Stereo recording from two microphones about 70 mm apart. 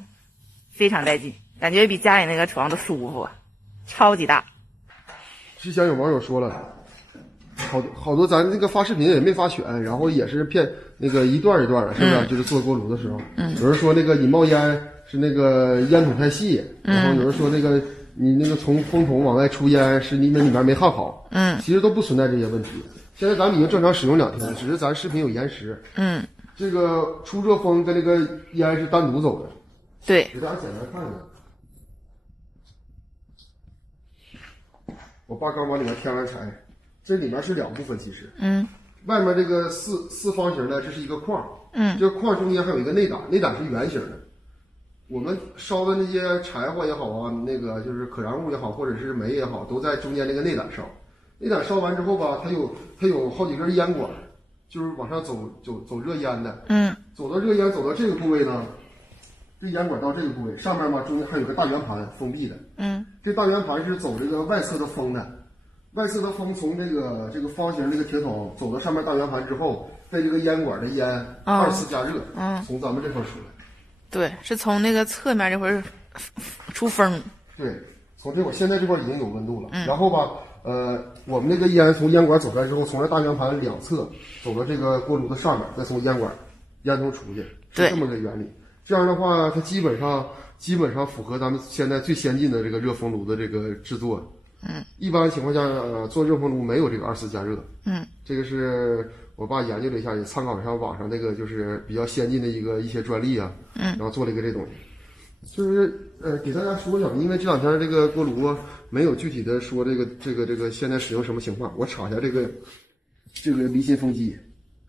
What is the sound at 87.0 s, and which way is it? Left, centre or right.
A man's voice, left.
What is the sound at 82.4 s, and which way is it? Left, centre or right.
A man's voice, left.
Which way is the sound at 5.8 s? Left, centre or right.
Left.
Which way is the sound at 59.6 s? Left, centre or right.
Left.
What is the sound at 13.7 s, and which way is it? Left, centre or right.
Speech, left.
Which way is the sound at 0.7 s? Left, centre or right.
Left.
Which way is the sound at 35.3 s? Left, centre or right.
Left.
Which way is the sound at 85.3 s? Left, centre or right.
Left.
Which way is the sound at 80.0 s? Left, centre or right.
Left.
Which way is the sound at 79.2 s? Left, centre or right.
Left.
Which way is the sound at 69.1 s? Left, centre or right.
Left.